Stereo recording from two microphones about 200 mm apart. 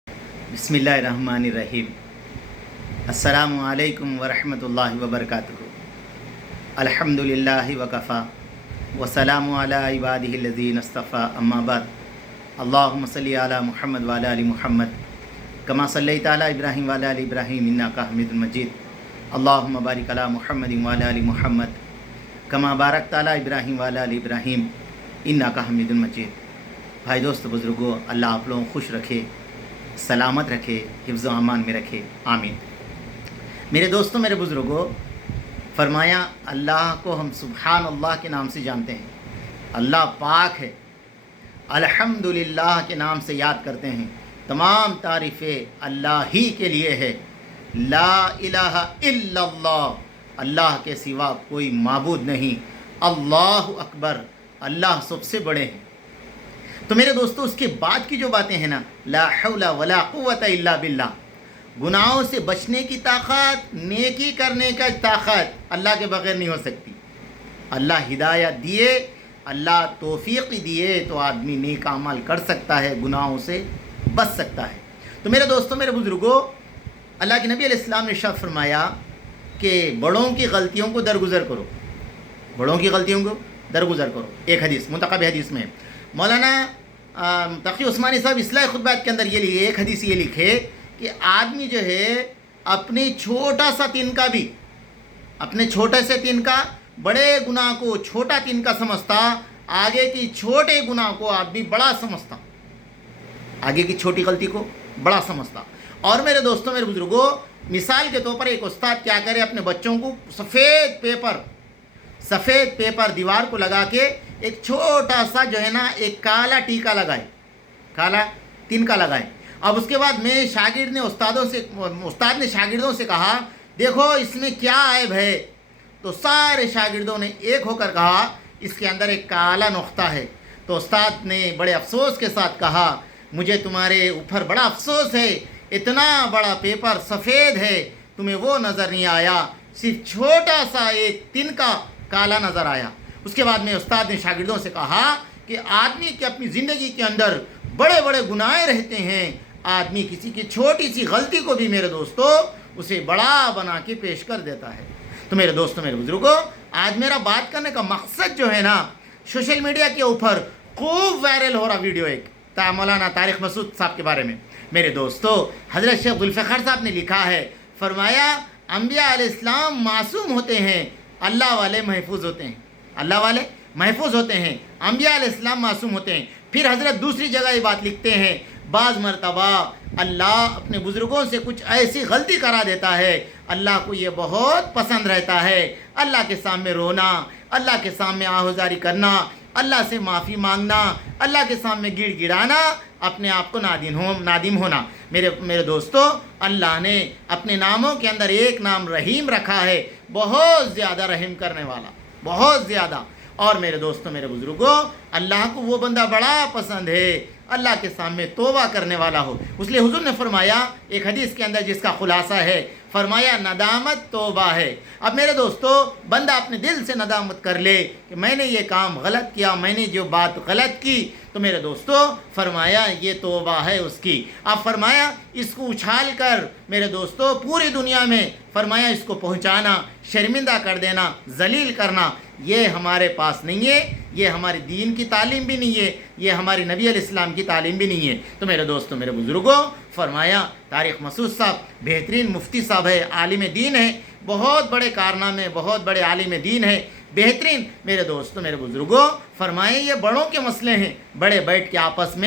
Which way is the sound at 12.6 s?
15° right (ahead or behind).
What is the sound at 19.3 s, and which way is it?
Speech, 15° right (ahead or behind).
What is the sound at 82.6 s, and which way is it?
Speech, 15° right (ahead or behind).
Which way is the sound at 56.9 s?
15° right (ahead or behind).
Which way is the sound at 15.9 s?
15° right (ahead or behind).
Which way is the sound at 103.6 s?
15° right (ahead or behind).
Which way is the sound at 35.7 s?
15° right (ahead or behind).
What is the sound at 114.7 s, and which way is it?
A man's voice, 15° right (ahead or behind).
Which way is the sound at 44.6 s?
15° right (ahead or behind).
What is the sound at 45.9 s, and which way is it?
A man's voice, 15° right (ahead or behind).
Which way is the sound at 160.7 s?
20° right (ahead or behind).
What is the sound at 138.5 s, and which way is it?
A man's voice, 15° right (ahead or behind).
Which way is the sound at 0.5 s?
15° right (ahead or behind).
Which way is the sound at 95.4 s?
15° right (ahead or behind).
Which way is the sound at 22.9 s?
15° right (ahead or behind).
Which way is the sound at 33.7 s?
15° right (ahead or behind).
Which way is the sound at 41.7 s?
15° right (ahead or behind).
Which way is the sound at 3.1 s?
15° right (ahead or behind).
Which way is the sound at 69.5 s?
15° right (ahead or behind).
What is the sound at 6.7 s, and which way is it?
Speech, 15° right (ahead or behind).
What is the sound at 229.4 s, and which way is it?
A man's voice, 15° right (ahead or behind).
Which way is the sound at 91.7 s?
15° right (ahead or behind).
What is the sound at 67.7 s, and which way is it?
Speech, 15° right (ahead or behind).